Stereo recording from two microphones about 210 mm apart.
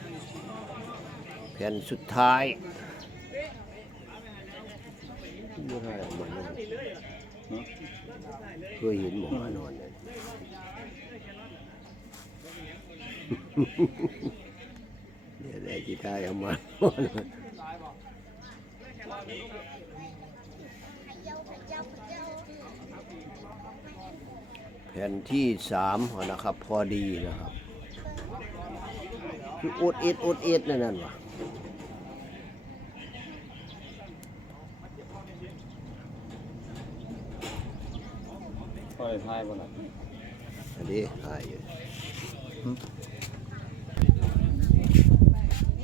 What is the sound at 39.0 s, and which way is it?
Speech, 25° left (ahead or behind).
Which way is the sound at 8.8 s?
10° left (ahead or behind).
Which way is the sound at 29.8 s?
10° left (ahead or behind).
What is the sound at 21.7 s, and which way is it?
Vehicle, 45° right (ahead or behind).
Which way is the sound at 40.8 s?
Centre (ahead or behind).